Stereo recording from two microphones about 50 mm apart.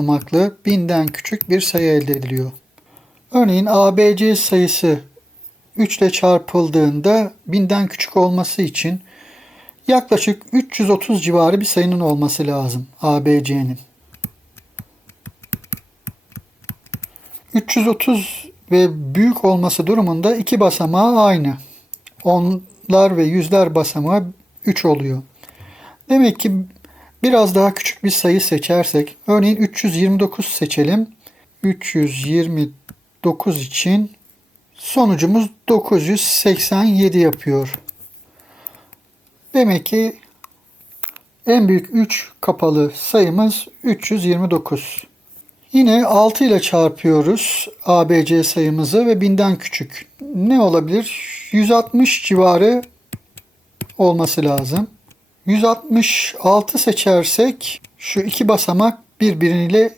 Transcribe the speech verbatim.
basamaklı binden küçük bir sayı elde ediliyor. Örneğin A B C sayısı üç ile çarpıldığında binden küçük olması için yaklaşık üç yüz otuz civarı bir sayının olması lazım A B C'nin. üç yüz otuz ve büyük olması durumunda iki basamağı aynı. Onlar ve yüzler basamağı üç oluyor. Demek ki biraz daha küçük bir sayı seçersek, örneğin üç yüz yirmi dokuz seçelim. üç yüz yirmi dokuz için sonucumuz dokuz yüz seksen yedi yapıyor. Demek ki en büyük üç kapalı sayımız üç yüz yirmi dokuz. Yine altı ile çarpıyoruz A B C sayımızı ve binden küçük. Ne olabilir? yüz altmış civarı olması lazım. yüz altmış altı seçersek şu iki basamak birbiriyle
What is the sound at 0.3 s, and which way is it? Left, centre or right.
Speech, centre.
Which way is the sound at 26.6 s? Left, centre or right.
Centre.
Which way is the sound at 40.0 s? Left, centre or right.
Right.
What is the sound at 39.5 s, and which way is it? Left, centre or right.
Speech, centre.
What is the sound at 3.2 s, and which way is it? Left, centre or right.
Speech, centre.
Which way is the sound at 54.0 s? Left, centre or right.
Centre.